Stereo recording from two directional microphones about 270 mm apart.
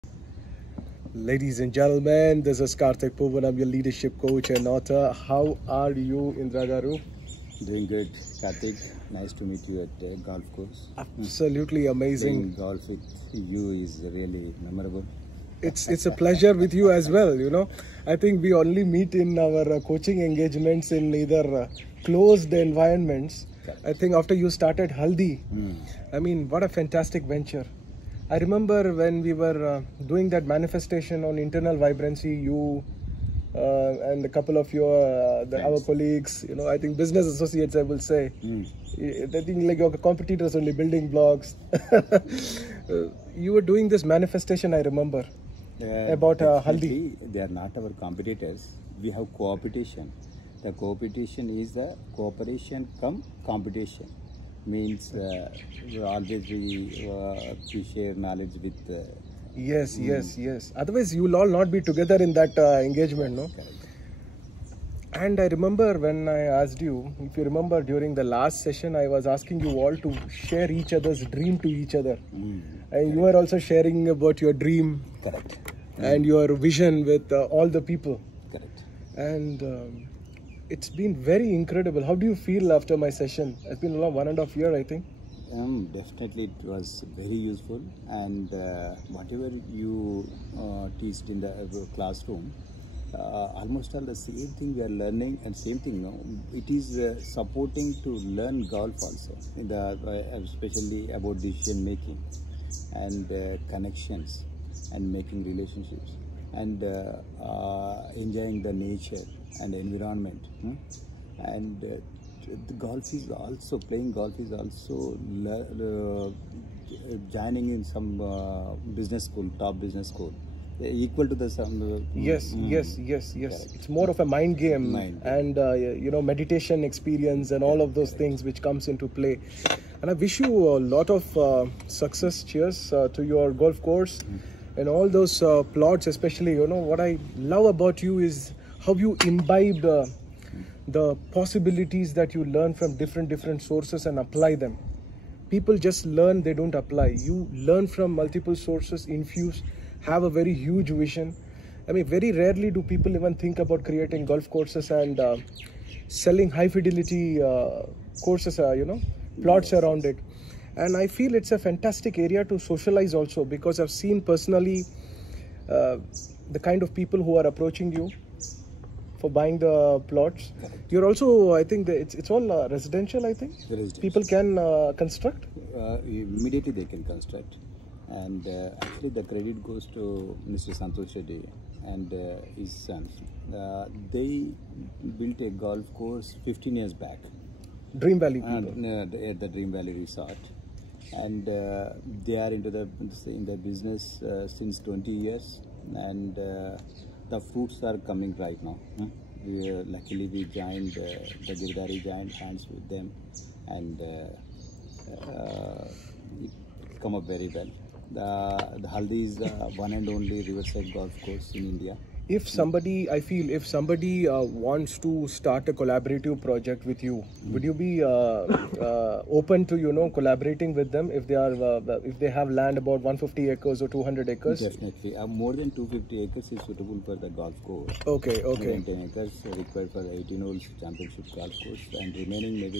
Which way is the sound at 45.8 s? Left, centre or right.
Left.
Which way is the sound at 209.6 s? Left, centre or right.
Centre.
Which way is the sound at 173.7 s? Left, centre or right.
Centre.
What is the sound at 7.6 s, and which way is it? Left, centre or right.
Speech, centre.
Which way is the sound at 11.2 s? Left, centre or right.
Centre.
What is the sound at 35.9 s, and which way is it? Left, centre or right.
Speech, centre.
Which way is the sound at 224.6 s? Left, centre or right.
Centre.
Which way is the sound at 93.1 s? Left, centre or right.
Centre.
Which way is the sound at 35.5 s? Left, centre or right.
Left.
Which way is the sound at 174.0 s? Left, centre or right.
Centre.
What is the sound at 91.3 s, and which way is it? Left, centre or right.
Speech, centre.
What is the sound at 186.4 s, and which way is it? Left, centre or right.
Speech, left.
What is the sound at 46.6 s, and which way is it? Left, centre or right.
Speech, centre.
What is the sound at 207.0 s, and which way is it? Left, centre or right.
A man's voice, centre.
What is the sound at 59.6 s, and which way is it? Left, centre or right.
Speech, centre.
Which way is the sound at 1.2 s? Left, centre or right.
Centre.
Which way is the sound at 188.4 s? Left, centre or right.
Centre.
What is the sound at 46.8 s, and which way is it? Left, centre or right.
Speech, left.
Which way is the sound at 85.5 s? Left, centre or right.
Centre.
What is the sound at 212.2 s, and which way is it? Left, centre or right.
Speech, centre.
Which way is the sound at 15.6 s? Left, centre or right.
Centre.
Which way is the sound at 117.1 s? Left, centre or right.
Centre.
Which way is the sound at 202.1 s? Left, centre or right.
Centre.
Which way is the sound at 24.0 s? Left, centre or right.
Centre.